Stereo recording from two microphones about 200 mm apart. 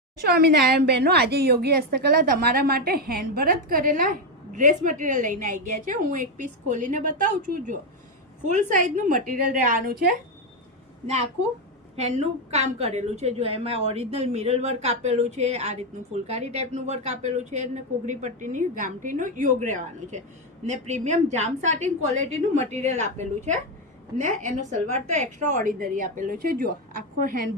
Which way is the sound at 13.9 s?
30° right (ahead or behind).